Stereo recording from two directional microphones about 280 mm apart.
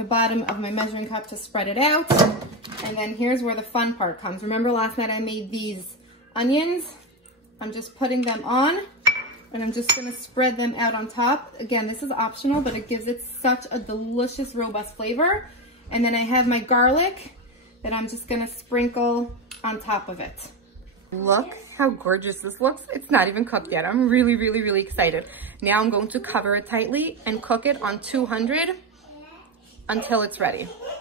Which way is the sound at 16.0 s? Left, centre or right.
Left.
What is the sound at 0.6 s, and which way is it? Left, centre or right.
A woman's voice, centre.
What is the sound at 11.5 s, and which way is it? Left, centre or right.
A woman's voice, centre.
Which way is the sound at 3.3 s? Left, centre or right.
Left.